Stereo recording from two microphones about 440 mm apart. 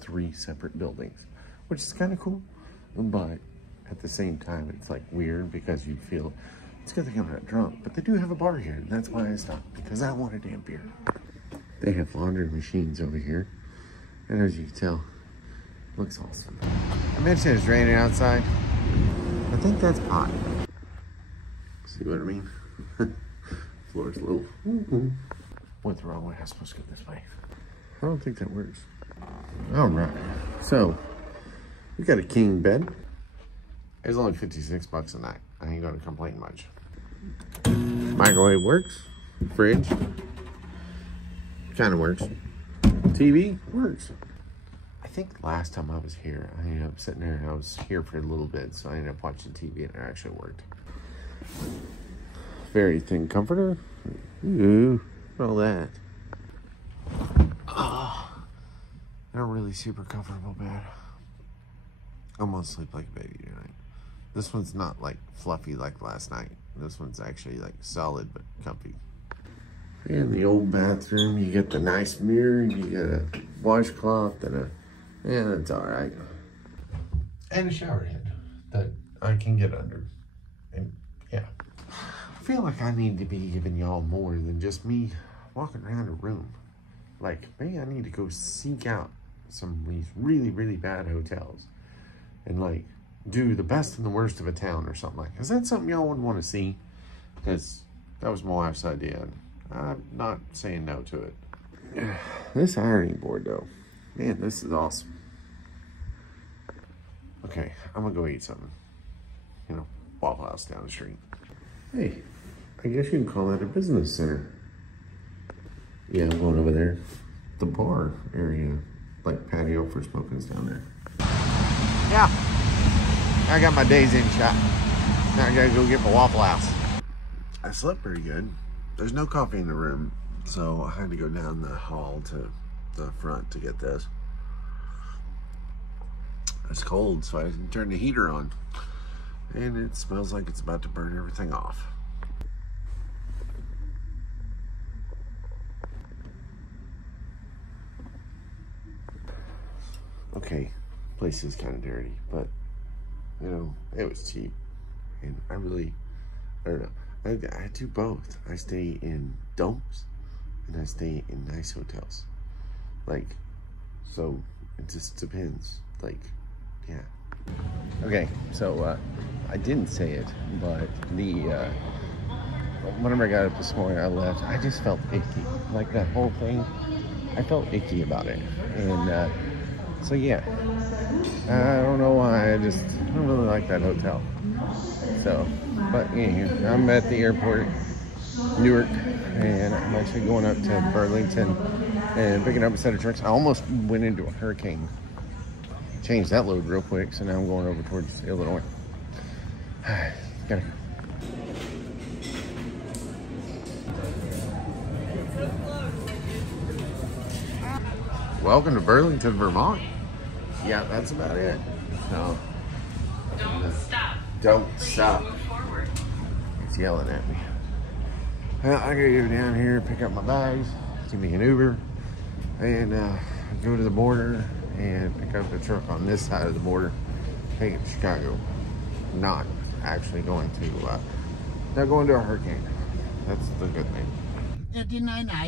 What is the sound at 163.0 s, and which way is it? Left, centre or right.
Speech, centre.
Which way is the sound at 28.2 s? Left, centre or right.
Centre.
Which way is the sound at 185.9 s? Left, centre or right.
Centre.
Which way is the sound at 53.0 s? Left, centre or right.
Centre.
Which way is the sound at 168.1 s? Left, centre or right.
Centre.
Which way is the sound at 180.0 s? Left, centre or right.
Centre.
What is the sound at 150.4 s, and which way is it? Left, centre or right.
Speech, centre.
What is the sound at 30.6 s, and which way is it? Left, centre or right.
Speech, centre.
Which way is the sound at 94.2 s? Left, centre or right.
Centre.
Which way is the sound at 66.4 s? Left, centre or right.
Left.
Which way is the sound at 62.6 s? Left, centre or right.
Centre.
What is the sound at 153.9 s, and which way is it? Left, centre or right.
Speech, centre.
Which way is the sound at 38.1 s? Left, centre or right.
Right.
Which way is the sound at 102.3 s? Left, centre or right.
Centre.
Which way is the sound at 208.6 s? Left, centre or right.
Left.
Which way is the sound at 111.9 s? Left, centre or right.
Centre.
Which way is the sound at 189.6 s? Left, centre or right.
Centre.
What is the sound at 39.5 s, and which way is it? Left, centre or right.
Door, centre.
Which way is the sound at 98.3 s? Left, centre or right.
Centre.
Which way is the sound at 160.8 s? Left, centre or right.
Centre.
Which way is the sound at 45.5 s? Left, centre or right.
Centre.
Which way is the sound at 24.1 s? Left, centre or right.
Centre.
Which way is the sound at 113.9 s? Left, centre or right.
Centre.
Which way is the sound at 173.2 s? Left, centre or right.
Centre.